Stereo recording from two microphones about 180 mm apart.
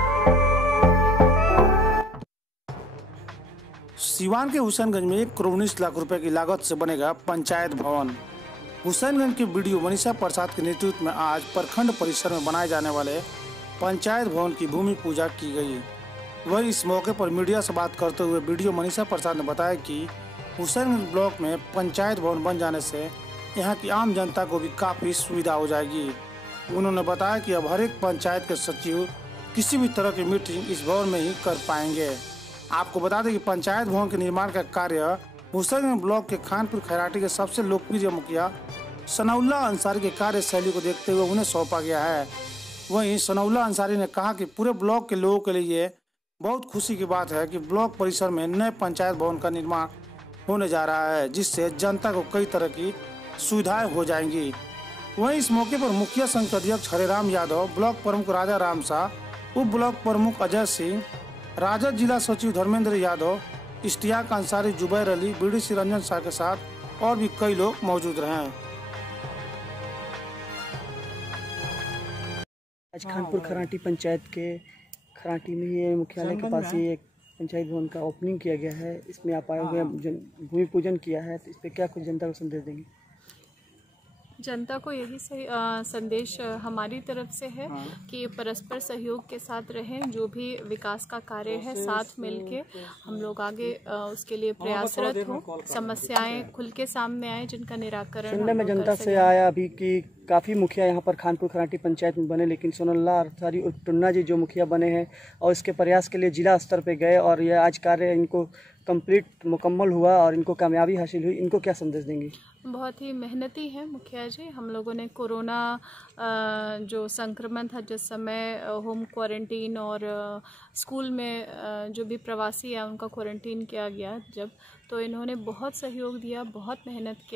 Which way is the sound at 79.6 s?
20° left (ahead or behind).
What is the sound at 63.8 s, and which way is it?
Speech, centre (ahead or behind).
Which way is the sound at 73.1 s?
Centre (ahead or behind).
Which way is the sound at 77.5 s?
5° left (ahead or behind).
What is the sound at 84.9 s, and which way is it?
A woman's voice, 10° left (ahead or behind).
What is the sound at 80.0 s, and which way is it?
Speech, 5° left (ahead or behind).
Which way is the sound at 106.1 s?
Centre (ahead or behind).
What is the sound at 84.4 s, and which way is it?
Speech, 5° left (ahead or behind).